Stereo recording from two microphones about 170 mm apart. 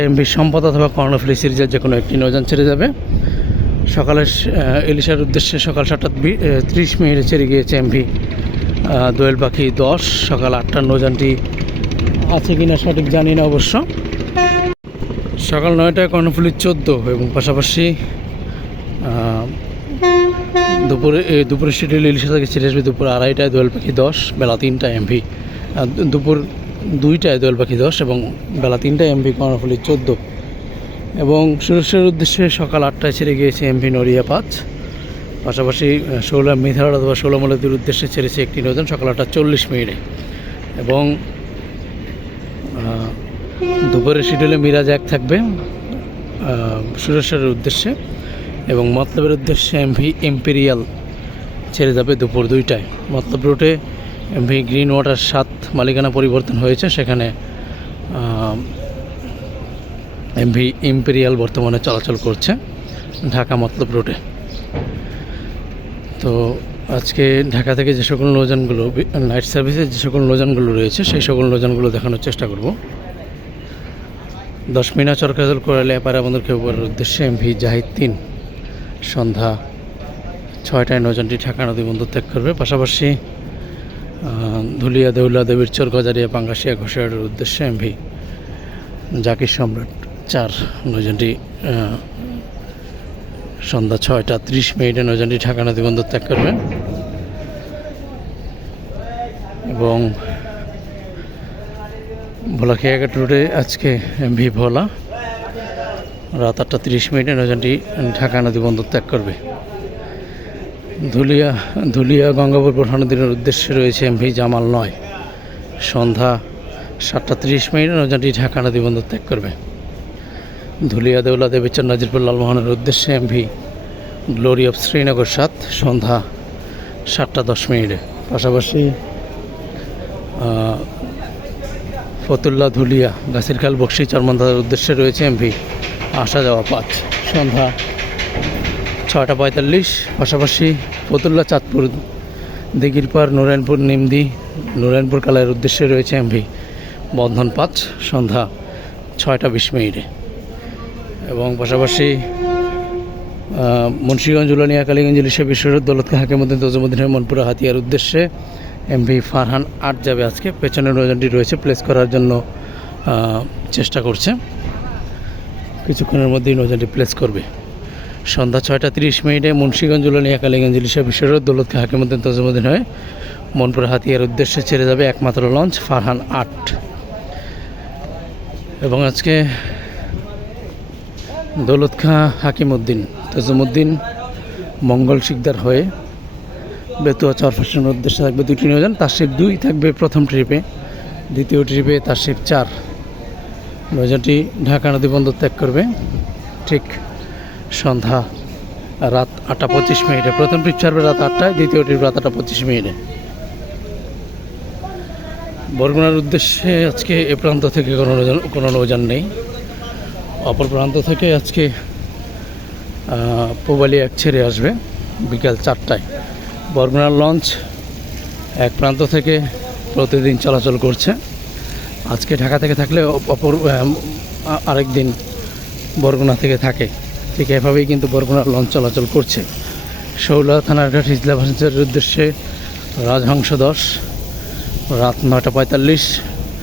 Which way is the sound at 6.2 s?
15° left (ahead or behind).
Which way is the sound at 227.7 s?
5° left (ahead or behind).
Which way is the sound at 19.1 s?
15° left (ahead or behind).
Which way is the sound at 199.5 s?
Centre (ahead or behind).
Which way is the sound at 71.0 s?
5° left (ahead or behind).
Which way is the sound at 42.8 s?
15° left (ahead or behind).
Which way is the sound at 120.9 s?
20° left (ahead or behind).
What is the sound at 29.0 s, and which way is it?
Speech, 25° left (ahead or behind).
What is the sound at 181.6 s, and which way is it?
Speech, 15° left (ahead or behind).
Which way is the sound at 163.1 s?
20° right (ahead or behind).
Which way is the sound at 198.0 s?
15° left (ahead or behind).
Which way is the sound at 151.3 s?
20° left (ahead or behind).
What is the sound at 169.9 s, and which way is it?
Speech, 35° left (ahead or behind).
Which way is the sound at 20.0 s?
90° left.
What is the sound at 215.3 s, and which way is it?
Speech, 30° left (ahead or behind).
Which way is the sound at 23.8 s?
15° left (ahead or behind).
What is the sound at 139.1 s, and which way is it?
Speech, centre (ahead or behind).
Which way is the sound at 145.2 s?
25° left (ahead or behind).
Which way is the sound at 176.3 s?
Centre (ahead or behind).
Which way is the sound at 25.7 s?
15° left (ahead or behind).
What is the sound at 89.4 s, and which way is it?
A man's voice, 20° left (ahead or behind).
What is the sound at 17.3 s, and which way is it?
Speech, 10° left (ahead or behind).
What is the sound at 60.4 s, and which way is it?
Speech, 5° left (ahead or behind).